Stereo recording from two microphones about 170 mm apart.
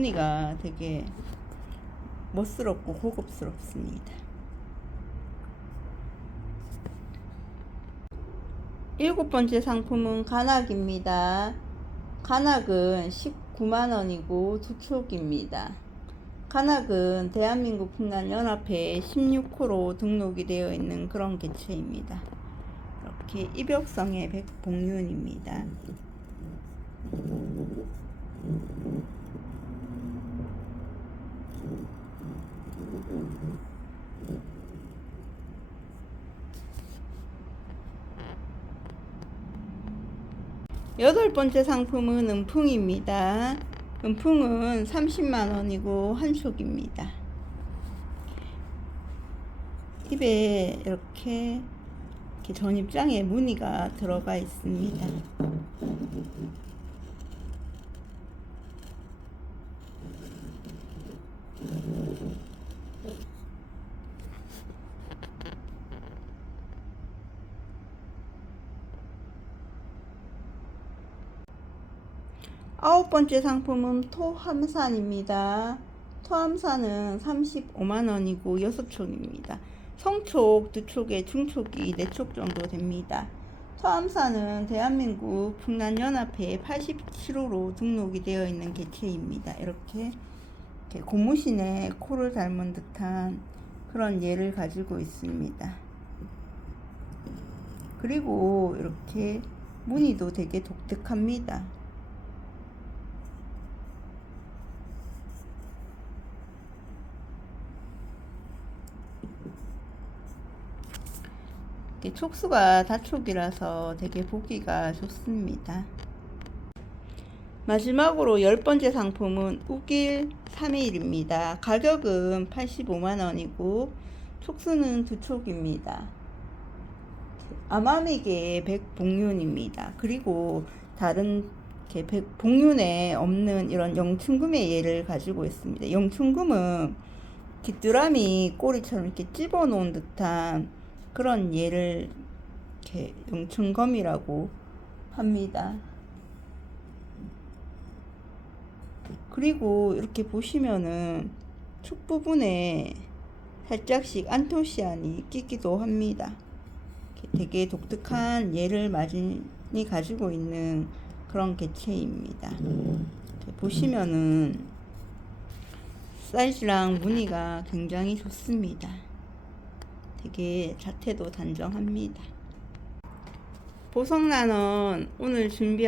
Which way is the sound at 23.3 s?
5° right (ahead or behind).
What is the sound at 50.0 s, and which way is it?
A woman's voice, 5° right (ahead or behind).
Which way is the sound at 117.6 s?
Centre (ahead or behind).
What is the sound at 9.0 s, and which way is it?
A woman's voice, 5° right (ahead or behind).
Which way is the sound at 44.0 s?
Centre (ahead or behind).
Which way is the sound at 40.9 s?
Centre (ahead or behind).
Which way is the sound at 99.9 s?
25° right (ahead or behind).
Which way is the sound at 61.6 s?
5° right (ahead or behind).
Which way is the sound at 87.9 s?
5° right (ahead or behind).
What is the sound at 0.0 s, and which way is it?
A woman's voice, 5° right (ahead or behind).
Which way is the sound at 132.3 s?
10° right (ahead or behind).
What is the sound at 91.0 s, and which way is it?
Speech, 10° right (ahead or behind).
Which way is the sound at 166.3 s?
Centre (ahead or behind).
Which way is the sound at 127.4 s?
15° right (ahead or behind).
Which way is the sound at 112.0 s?
Centre (ahead or behind).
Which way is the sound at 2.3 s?
5° right (ahead or behind).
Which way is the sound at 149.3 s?
10° right (ahead or behind).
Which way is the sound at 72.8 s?
15° right (ahead or behind).